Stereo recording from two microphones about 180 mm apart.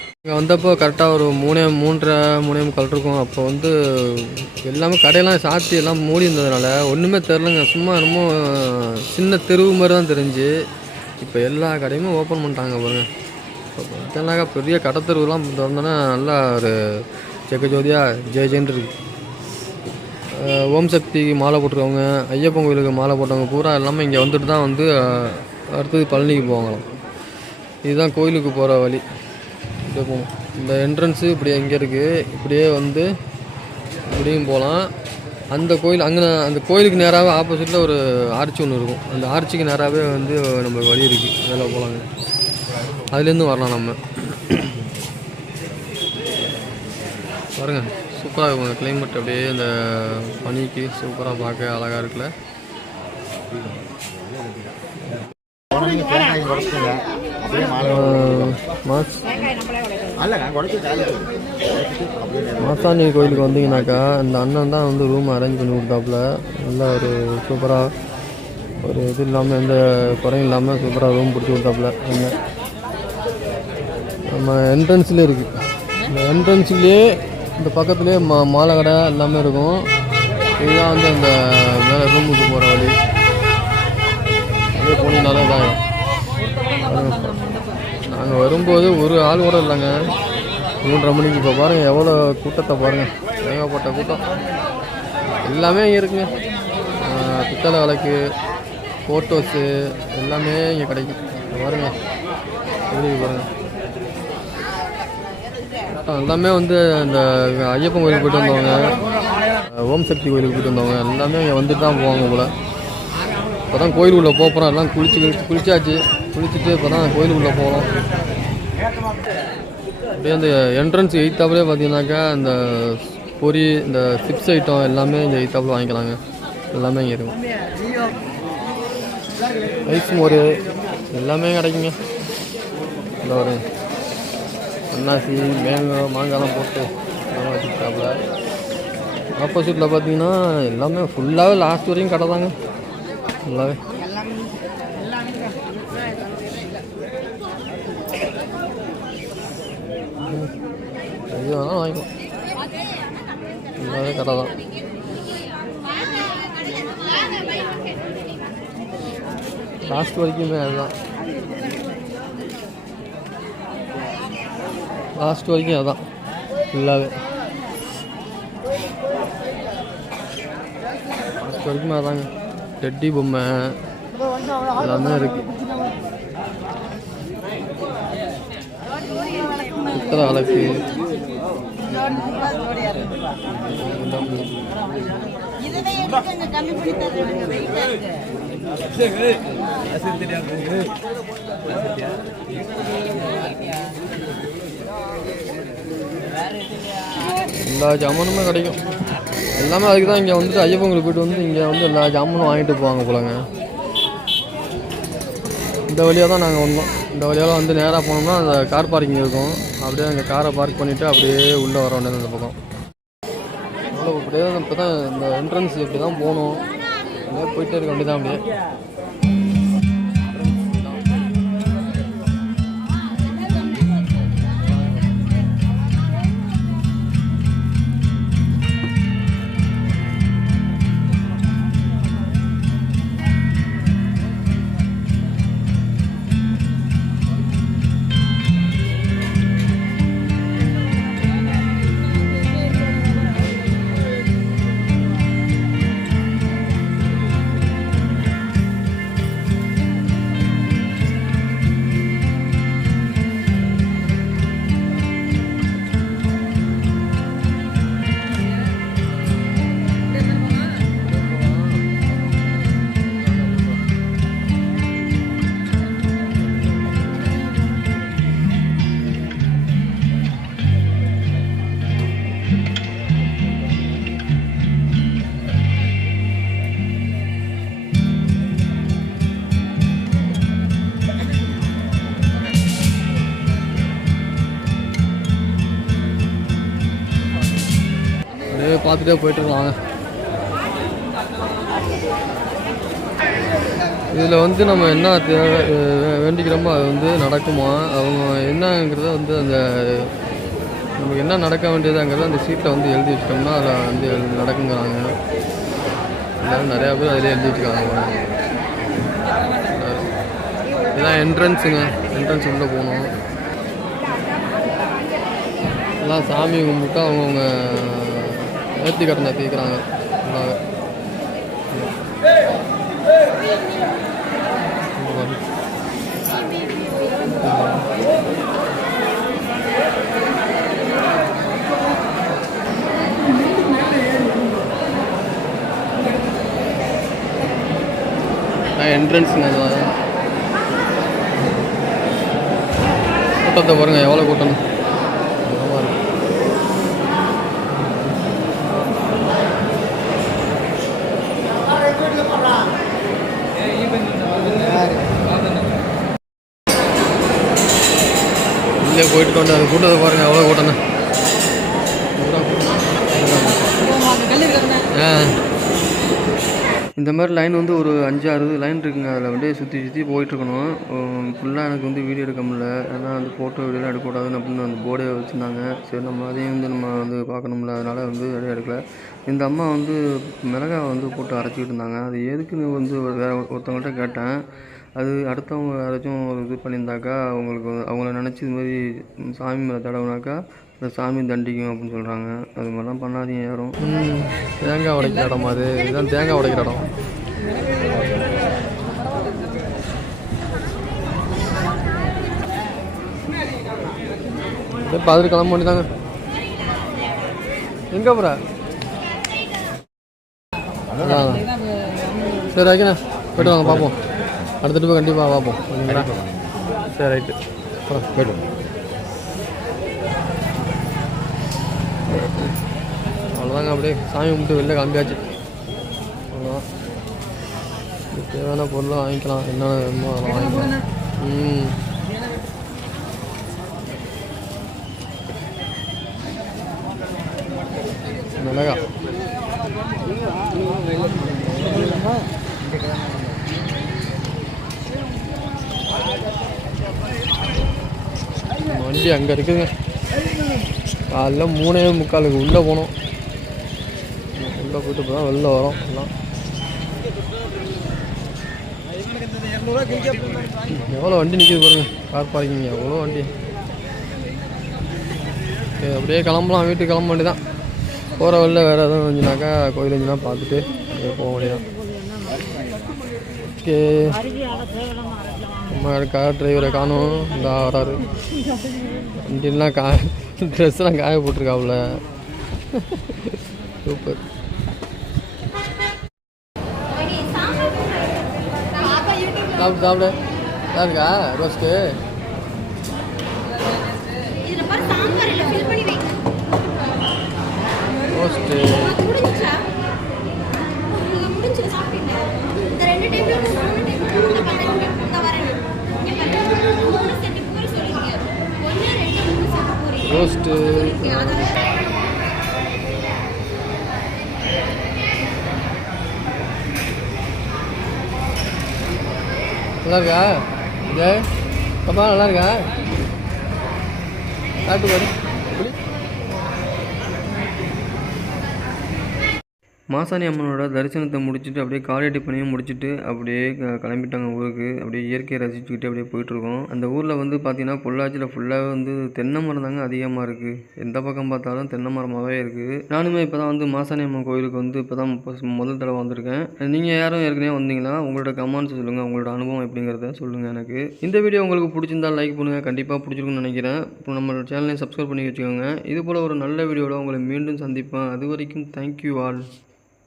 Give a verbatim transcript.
இங்கே வந்தப்போ கரெக்டாக ஒரு மூணே மூன்றரை மூணே முக்கால் இருக்கும். அப்போ வந்து எல்லாமே கடையெல்லாம் சாத்தி எல்லாம் மூடி இருந்ததுனால ஒன்றுமே தெரிலங்க. சும்மா என்னமோ சின்ன தெருவு மாதிரி தான் தெரிஞ்சு. இப்போ எல்லா கடையுமே ஓப்பன் பண்ணிட்டாங்க பாருங்க. இப்போ பார்த்தீங்கன்னாக்கா பெரிய கடை தெருவுலாம் திறந்தோன்னா நல்லா ஒரு ஜெகஜோதியாக ஜெய ஜெயன் இருக்குது. ஓம் சக்திக்கு மாலை போட்டிருக்கவங்க, ஐயப்பன் கோயிலுக்கு மாலை போட்டவங்க பூரா எல்லாமே இங்கே வந்துட்டு தான் வந்து அடுத்தது பழனிக்கு போவாங்களாம். இதுதான் கோயிலுக்கு போகிற வழி. இப்படியே போகணும். இந்த என்ட்ரன்ஸு இப்படி எங்கே இருக்குது, இப்படியே வந்து இப்படியும் போகலாம். அந்த கோயில் அங்கே அந்த கோயிலுக்கு நேராகவே ஆப்போசிட்டில் ஒரு ஆர்ச்சி ஒன்று இருக்கும். அந்த ஆர்ச்சிக்கு நேராகவே வந்து நம்ம வழி இருக்குது. அதில் போகலாங்க. அதுலேருந்து வரலாம் நம்ம. பாருங்கள் சூப்பராக இருக்கும் கிளைமேட். அப்படியே அந்த பனிக்கு சூப்பராக பார்க்க அழகாக இருக்குல்ல. மாசாணி கோயிலுக்கு வந்தீங்கன்னாக்கா இந்த அண்ணன் தான் வந்து ரூம் அரேஞ்ச் பண்ணி கொடுத்தாப்புல. நல்லா ஒரு சூப்பராக ஒரு இது இல்லாமல் எந்த குறையும் இல்லாமல் சூப்பராக ரூம் பிடிச்சி கொடுத்தாப்புல. அங்கே நம்ம என்ட்ரன்ஸ்லேயே இருக்குது. இந்த என்ட்ரன்ஸ்லேயே இந்த பக்கத்துலேயே மா மாலை கடை எல்லாமே இருக்கும். இதுதான் வந்து அந்த மேலே ரூமுக்கு போகிற வழி. அப்படியே போனீங்கனாலே தான். நாங்கள் வரும்போது ஒரு ஆள் கூட இல்லைங்க. மூன்றரை மணிக்கு. இப்போ பாருங்கள் எவ்வளோ கூட்டத்தை பாருங்கள். ஏகப்பட்ட கூட்டம். எல்லாமே இங்கே இருக்குங்க. பித்தளை விளக்கு, ஃபோட்டோஸு எல்லாமே இங்கே கிடைக்கும். பாருங்கள் எப்படி பாருங்கள். எல்லாமே வந்து இந்த ஐயப்பன் கோயிலுக்கு போய்ட்டு வந்தவங்க, ஓம் சக்தி கோயிலுக்கு போய்ட்டு வந்தவங்க எல்லாமே இங்கே வந்துட்டு தான் போவாங்க போல். இப்போ தான் கோயிலுக்குள்ளே போகிறோம். எல்லாம் குளிச்சு குளிச்சு குளிச்சாச்சு. குளிச்சுட்டு இப்போ தான் கோயிலுக்குள்ளே போகிறோம். அப்படியே அந்த என்ட்ரன்ஸ் எயித்தாப்புலேயே பார்த்தீங்கன்னாக்கா இந்த பொரி, இந்த சிப்ஸ் ஐட்டம் எல்லாமே இந்த எயித்தாப்பில் வாங்கிக்கலாங்க. எல்லாமே இங்கே இருக்கும். ஐஸ் மோர் எல்லாமே கிடைக்குங்க. இல்லை ஒரு அன்னாசி, மேங்கோ, மாங்காய்லாம் போட்டு அதெல்லாம் வச்சுக்கிட்டாப்புல. ஆப்போசிட்டில் பார்த்தீங்கன்னா எல்லாமே ஃபுல்லாகவே லாஸ்ட் வரைக்கும் கடை தாங்க. ஃபுல்லாகவே எது வேணாலும் வாங்கிக்கலாம். ஃபுல்லாகவே கடை தான். லாஸ்ட் வரைக்குமே அதுதான். லாஸ்ட் வரைக்கும் அதுதான் ஃபுல்லாகவே. லாஸ்ட் வரைக்கும் அதாங்க. டெட்டி பொம்மை எல்லாமே இருக்குது. பித்தளை விளக்கு எல்லா ஜாமானுமே கிடைக்கும். எல்லாமே அதுக்கு தான் இங்கே வந்துட்டு ஐயப்பங்களுக்கு போய்ட்டு வந்து இங்கே வந்து எல்லா ஜாமானும் வாங்கிட்டு போவாங்க போலங்க. இந்த வழியாக தான் நாங்கள் வந்தோம். இந்த வழியால் வந்து நேராக போனோம்னா அந்த கார் பார்க்கிங் இருக்கும். அப்படியே அங்கே காரை பார்க் பண்ணிவிட்டு அப்படியே உள்ளே வர வேண்டியது அந்த பக்கம். அவ்வளோ அப்படியே இப்போ தான் இந்த என்ட்ரன்ஸ் இப்படி தான் போகணும். அப்படியே போயிட்டே இருக்க வேண்டியதான். அப்படியே பார்த்துட்டே போயிட்டு இருக்காங்க. இதில் வந்து நம்ம என்ன வேண்டிக்கிறோமோ அது வந்து நடக்குமா, அவங்க என்னங்கிறத வந்து அந்த நமக்கு என்ன நடக்க வேண்டியதுங்கிறத அந்த சீட்டில் வந்து எழுதி வச்சிட்டோம்னா அதில் வந்து நடக்குங்கிறாங்க. எல்லோரும் நிறையா பேர் அதிலே எழுதி வச்சுக்காங்க. இதுதான் என்ட்ரன்ஸுங்க, என்ட்ரன்ஸ் உள்ளே போகணும். எல்லாம் சாமி கும்பிட்டு அவங்கவுங்க நேர்த்தி கடனை தீர்க்குறாங்க. என்ட்ரன்ஸுங்க கூட்டத்தை பாருங்க, எவ்வளோ கூட்டம். இல்லையே போயிட்டு கொண்டு அது கூட்டத்தை பாருங்க, எவ்வளோ கூட்டம்ண்ணா. ஆ இந்த மாதிரி லைன் வந்து ஒரு அஞ்சு ஆறு லைன் இருக்குங்க. அதில் வந்து சுற்றி சுற்றி போயிட்டுருக்கணும். ஃபுல்லாக எனக்கு வந்து வீடியோ எடுக்க முடியல, ஏன்னா வந்து ஃபோட்டோ வீடியோலாம் எடுக்கக்கூடாதுன்னு அப்படின்னு அந்த போர்டே வச்சுருந்தாங்க. சரி நம்ம அதையும் வந்து நம்ம வந்து பார்க்கணும்ல, அதனால் வந்து வெளியே எடுக்கல. இந்த அம்மா வந்து மிளகாவை வந்து போட்டு அரைச்சிக்கிட்டு இருந்தாங்க. அது எதுக்குன்னு வந்து வேறு ஒருத்தவங்கள்ட்ட கேட்டேன். அது அடுத்தவங்க யாராச்சும் ஒரு இது பண்ணியிருந்தாக்கா அவங்களுக்கு அவங்கள நினச்சி இது மாதிரி சாமி மேலே தடவுனாக்கா இந்த சாமி தண்டிக்கும் அப்படின்னு சொல்கிறாங்க. அது மாதிரிலாம் பண்ணாதீங்க யாரும். தேங்காய் உடைக்கிற இடம் அது, இதுதான் தேங்காய் உடைக்கிற இடம். இப்போ அதில் கிளம்ப வேண்டியதாங்க. எங்கே போகிற? அதான் சரி ரைட்டுண்ணா, போய்ட்டு வாங்க பார்ப்போம். அடுத்த ட்ரிப்பு கண்டிப்பாக பார்ப்போம். ஓகேங்களா? சரி ரைட்டு, போய்ட்டு வாங்க. அவ்வளோதாங்க, அப்படியே சாமி கும்பிட்டு வெளில கிளம்பியாச்சு. அவ்வளோதான், தேவையான பொருளாக வாங்கிக்கலாம், என்னென்ன வேணுமோ அதெல்லாம் வாங்கிக்கலாம். ம் மிளகா வண்டி அங்கே இருக்குதுங்க. காலைல மூணே முக்காலுக்கு உள்ளே போனோம். உள்ளே போயிட்டு இப்போ தான் வெளில வரோம். எல்லாம் எவ்வளோ வண்டி நிற்கிது பாருங்க, கார் பார்க்கிங்க எவ்வளோ வண்டி. அப்படியே கிளம்பலாம், வீட்டுக்கு கிளம்ப வேண்டியதான். போகிற வழியில் வேறு எதுவும் இருந்துச்சுனாக்கா கோயில் இருந்துச்சுன்னா பார்த்துட்டு அப்படியே போக வேண்டியதான். ஓகே, நம்ம கார் டிரைவரை காணும், இந்த வராரு. வண்டிலாம் கா ட்ரெஸ்லாம் காய போட்டிருக்காப்புல. சூப்பர். சாப்பிடு சாப்பிடு. யாருக்கா ரோஸ்க்கு? ரோஸ்ட்டு ரோஸ்ட்டு நல்லா இருக்கா? இதே கப்பா நல்லா இருக்கா? சாப்பிட்டு பாரு. மாசாணி அம்மனோட தரிசனத்தை முடிச்சுட்டு அப்படியே காரியட்டி பணியும் முடிச்சுட்டு அப்படியே கிளம்பிட்டாங்க ஊருக்கு. அப்படியே இயற்கையை ரசிச்சுக்கிட்டு அப்படியே போயிட்டுருக்கோம். அந்த ஊரில் வந்து பார்த்திங்கன்னா பொள்ளாச்சியில் ஃபுல்லாகவே வந்து தென்னை மரம் தாங்க அதிகமாக இருக்குது. எந்த பக்கம் பார்த்தாலும் தென்னை மரமாகவே இருக்குது. நானுமே இப்போ தான் வந்து மாசாணி அம்மன் கோயிலுக்கு வந்து இப்போ தான் முதல் தடவை வந்திருக்கேன். நீங்கள் யாரும் ஏற்கனவே வந்தீங்கன்னா உங்களோட கமெண்ட்ஸ் சொல்லுங்கள், உங்களோட அனுபவம் எப்படிங்கிறத சொல்லுங்கள் எனக்கு. இந்த வீடியோ உங்களுக்கு பிடிச்சிருந்தால் லைக் பண்ணுங்கள், கண்டிப்பாக பிடிச்சிருக்குன்னு நினைக்கிறேன். இப்போ நம்ம சேனலையும் சப்ஸ்கிரைப் பண்ணி வச்சுக்கோங்க. இது போல் ஒரு நல்ல வீடியோவில் உங்களை மீண்டும் சந்திப்பேன். அது வரைக்கும் தேங்க்யூ ஆல்.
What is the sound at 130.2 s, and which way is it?
Speech, 10° left (ahead or behind).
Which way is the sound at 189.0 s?
50° right (ahead or behind).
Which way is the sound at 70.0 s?
10° left (ahead or behind).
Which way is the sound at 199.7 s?
Centre (ahead or behind).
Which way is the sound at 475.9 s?
5° right (ahead or behind).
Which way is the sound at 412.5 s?
20° left (ahead or behind).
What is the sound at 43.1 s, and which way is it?
Speech, 5° right (ahead or behind).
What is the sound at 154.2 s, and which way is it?
Speech, 5° left (ahead or behind).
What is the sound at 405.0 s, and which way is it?
A man's voice, 5° left (ahead or behind).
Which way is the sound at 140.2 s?
5° left (ahead or behind).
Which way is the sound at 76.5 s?
30° left (ahead or behind).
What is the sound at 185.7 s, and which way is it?
Chatter, 45° right (ahead or behind).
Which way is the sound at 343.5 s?
5° left (ahead or behind).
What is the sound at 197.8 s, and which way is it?
Speech, centre (ahead or behind).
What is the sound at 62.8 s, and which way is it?
A man's voice, 10° left (ahead or behind).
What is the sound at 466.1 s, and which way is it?
Speech, centre (ahead or behind).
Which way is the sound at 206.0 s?
15° right (ahead or behind).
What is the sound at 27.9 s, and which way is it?
Speech, 5° right (ahead or behind).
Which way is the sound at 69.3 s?
10° left (ahead or behind).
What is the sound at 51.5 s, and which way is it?
Speech, centre (ahead or behind).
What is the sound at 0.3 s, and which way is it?
Speech, 5° right (ahead or behind).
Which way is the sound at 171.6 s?
5° right (ahead or behind).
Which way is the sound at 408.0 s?
Centre (ahead or behind).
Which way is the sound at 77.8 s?
20° left (ahead or behind).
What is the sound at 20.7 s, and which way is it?
Speech, centre (ahead or behind).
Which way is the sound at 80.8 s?
5° left (ahead or behind).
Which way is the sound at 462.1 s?
10° left (ahead or behind).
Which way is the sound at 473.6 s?
Centre (ahead or behind).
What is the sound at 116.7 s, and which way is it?
Speech, 5° right (ahead or behind).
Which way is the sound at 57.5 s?
10° left (ahead or behind).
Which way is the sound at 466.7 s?
Centre (ahead or behind).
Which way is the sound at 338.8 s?
5° left (ahead or behind).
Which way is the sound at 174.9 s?
5° right (ahead or behind).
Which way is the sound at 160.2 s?
10° right (ahead or behind).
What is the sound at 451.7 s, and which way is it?
Speech, 15° left (ahead or behind).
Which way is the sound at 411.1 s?
15° left (ahead or behind).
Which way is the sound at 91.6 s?
15° left (ahead or behind).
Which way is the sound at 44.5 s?
Centre (ahead or behind).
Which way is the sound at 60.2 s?
15° left (ahead or behind).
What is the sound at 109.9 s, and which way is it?
Speech, 10° left (ahead or behind).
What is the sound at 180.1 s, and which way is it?
Speech, 5° left (ahead or behind).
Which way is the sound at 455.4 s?
15° left (ahead or behind).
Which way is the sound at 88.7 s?
Centre (ahead or behind).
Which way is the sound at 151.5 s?
Centre (ahead or behind).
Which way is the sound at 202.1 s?
5° left (ahead or behind).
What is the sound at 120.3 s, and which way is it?
Speech, centre (ahead or behind).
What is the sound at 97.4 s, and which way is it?
Speech, 5° left (ahead or behind).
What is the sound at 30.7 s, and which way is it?
Speech, 5° right (ahead or behind).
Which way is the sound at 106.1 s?
5° right (ahead or behind).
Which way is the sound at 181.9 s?
20° left (ahead or behind).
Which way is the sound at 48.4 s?
Centre (ahead or behind).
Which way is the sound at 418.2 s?
55° left (ahead or behind).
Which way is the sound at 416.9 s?
10° left (ahead or behind).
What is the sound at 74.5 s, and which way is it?
Speech, 20° left (ahead or behind).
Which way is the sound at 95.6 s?
Centre (ahead or behind).